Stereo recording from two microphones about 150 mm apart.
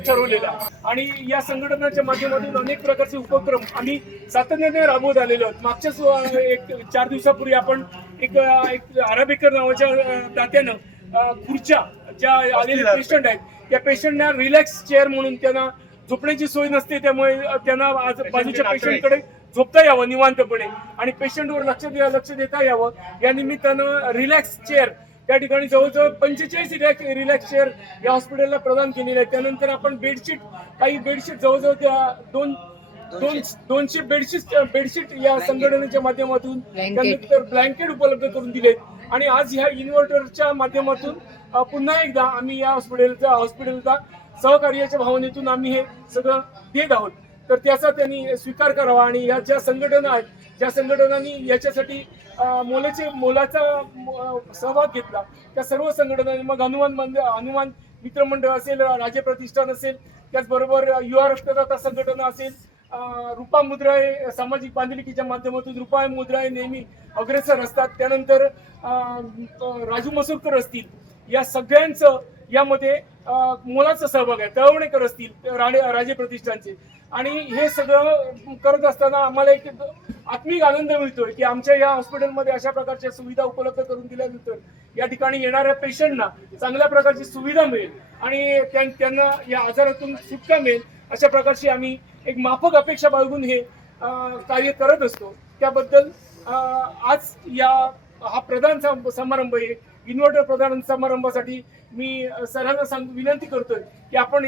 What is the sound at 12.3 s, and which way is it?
Speech, 45° right (ahead or behind).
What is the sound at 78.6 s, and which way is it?
A man's voice, 35° right (ahead or behind).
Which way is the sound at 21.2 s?
20° right (ahead or behind).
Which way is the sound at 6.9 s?
50° right (ahead or behind).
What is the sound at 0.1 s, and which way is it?
A man's voice, 25° right (ahead or behind).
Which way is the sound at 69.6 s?
35° right (ahead or behind).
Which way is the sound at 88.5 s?
55° right (ahead or behind).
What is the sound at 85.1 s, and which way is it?
A man's voice, 30° right (ahead or behind).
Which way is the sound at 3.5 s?
20° right (ahead or behind).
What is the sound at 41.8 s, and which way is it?
A man's voice, 35° right (ahead or behind).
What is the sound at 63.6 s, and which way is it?
A man's voice, 30° right (ahead or behind).